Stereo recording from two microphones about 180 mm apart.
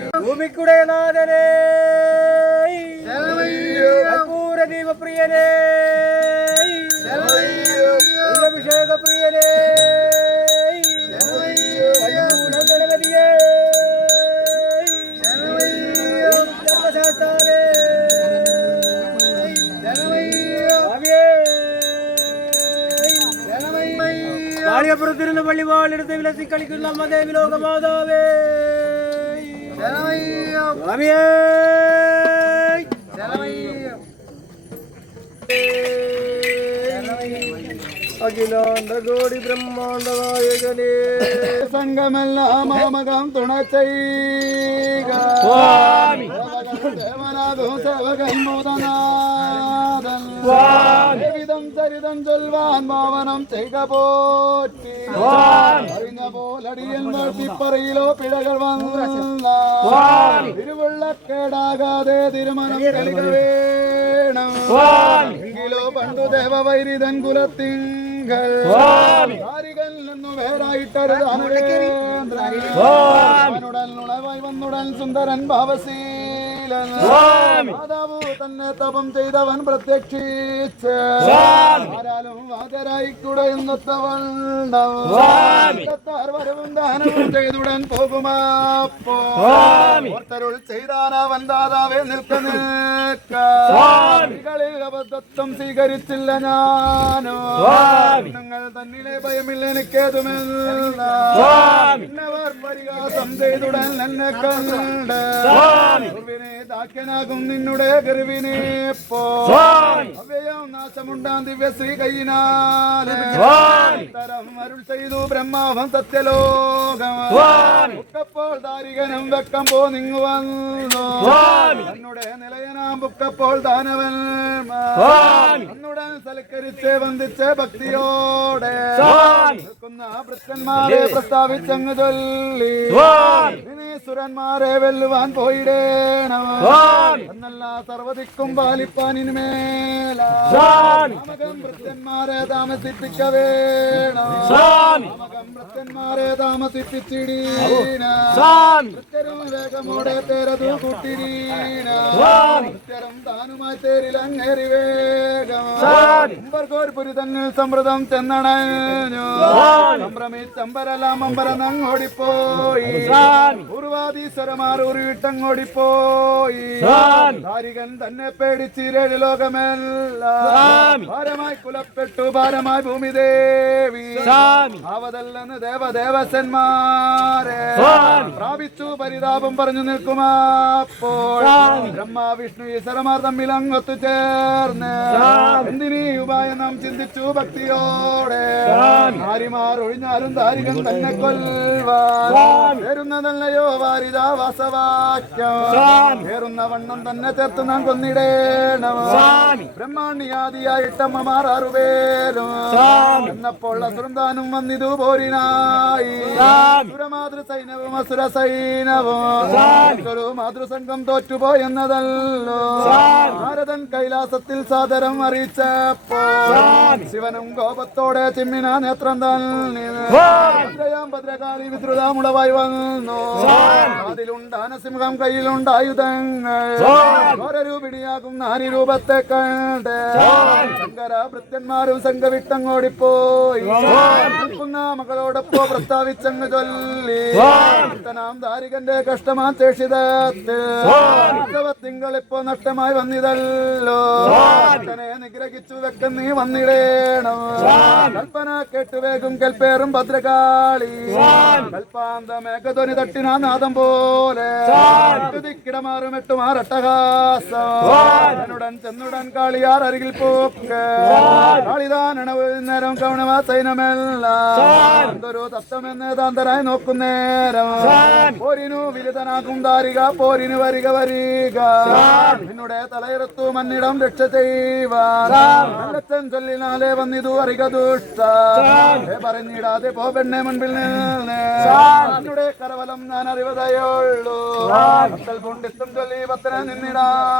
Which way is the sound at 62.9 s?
45° right (ahead or behind).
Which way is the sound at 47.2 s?
35° right (ahead or behind).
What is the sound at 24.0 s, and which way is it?
Speech, 10° right (ahead or behind).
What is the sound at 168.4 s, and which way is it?
Speech, 20° right (ahead or behind).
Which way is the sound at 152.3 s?
45° left (ahead or behind).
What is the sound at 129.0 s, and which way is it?
Speech, 30° right (ahead or behind).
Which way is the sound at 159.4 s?
20° right (ahead or behind).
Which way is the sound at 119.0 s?
10° right (ahead or behind).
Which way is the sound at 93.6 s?
35° right (ahead or behind).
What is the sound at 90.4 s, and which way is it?
Speech, 20° right (ahead or behind).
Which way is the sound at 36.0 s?
10° left (ahead or behind).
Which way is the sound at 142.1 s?
65° left (ahead or behind).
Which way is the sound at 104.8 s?
20° right (ahead or behind).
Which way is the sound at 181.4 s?
40° right (ahead or behind).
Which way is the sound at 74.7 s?
30° right (ahead or behind).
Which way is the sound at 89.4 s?
35° right (ahead or behind).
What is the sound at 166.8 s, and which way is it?
Speech, 35° right (ahead or behind).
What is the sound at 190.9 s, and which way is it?
Speech, 40° right (ahead or behind).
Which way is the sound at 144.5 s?
30° left (ahead or behind).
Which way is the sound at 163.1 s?
35° right (ahead or behind).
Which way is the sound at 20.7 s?
50° right (ahead or behind).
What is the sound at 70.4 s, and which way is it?
Speech, 45° right (ahead or behind).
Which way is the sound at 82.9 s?
35° right (ahead or behind).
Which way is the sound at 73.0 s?
50° right (ahead or behind).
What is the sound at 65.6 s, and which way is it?
Speech, 65° right (ahead or behind).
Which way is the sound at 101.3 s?
35° right (ahead or behind).